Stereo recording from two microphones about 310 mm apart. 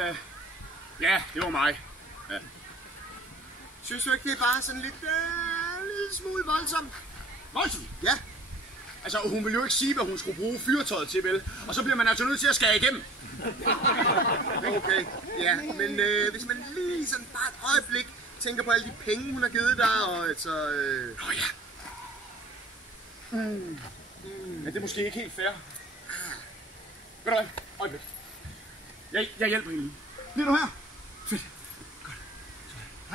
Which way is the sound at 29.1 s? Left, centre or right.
Centre.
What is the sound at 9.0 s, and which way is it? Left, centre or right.
Speech, centre.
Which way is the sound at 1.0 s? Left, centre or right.
Centre.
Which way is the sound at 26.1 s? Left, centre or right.
Centre.